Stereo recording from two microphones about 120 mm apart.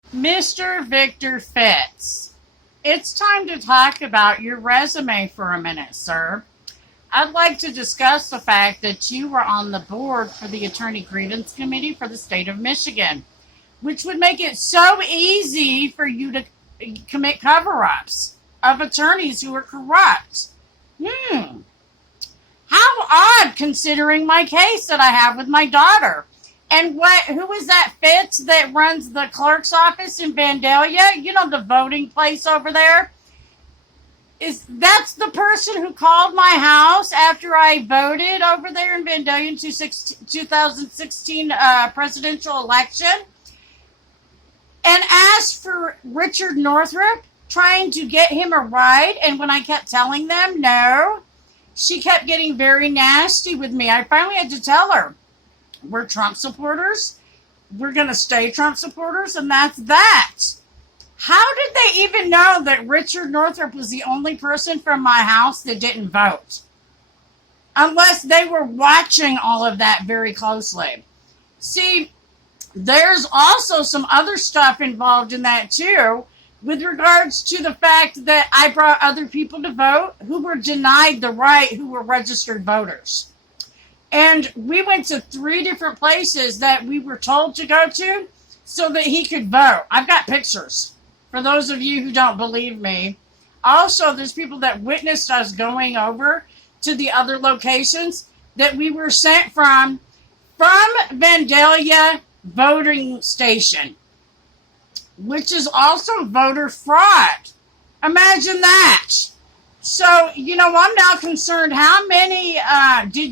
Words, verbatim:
Mister Victor Fitz, it's time to talk about your resume for a minute, sir. I'd like to discuss the fact that you were on the board for the Attorney Grievance Committee for the state of Michigan, which would make it so easy for you to commit cover-ups of attorneys who are corrupt. Hmm. How odd, considering my case that I have with my daughter. And what? Who is that Fitz that runs the clerk's office in Vandalia? You know, the voting place over there? Is that's the person who called my house after I voted over there in Vandalia in two thousand sixteen uh, presidential election and asked for Richard Northrup, trying to get him a ride. And when I kept telling them no, she kept getting very nasty with me. I finally had to tell her, we're Trump supporters. We're going to stay Trump supporters, and that's that. How did they even know that Richard Northrup was the only person from my house that didn't vote? Unless they were watching all of that very closely. See, there's also some other stuff involved in that too, with regards to the fact that I brought other people to vote who were denied the right, who were registered voters. And we went to three different places that we were told to go to so that he could vote. I've got pictures for those of you who don't believe me. Also, there's people that witnessed us going over to the other locations that we were sent from, from Vandalia voting station, which is also voter fraud. Imagine that. So, you know, I'm now concerned, how many uh, did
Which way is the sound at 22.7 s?
15° right (ahead or behind).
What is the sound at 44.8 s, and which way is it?
A woman's voice, 25° right (ahead or behind).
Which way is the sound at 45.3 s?
20° right (ahead or behind).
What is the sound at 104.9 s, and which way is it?
A woman's voice, 25° right (ahead or behind).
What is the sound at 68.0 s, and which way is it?
A woman's voice, 15° right (ahead or behind).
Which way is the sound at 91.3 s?
25° right (ahead or behind).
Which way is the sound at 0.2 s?
15° right (ahead or behind).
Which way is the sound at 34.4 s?
20° right (ahead or behind).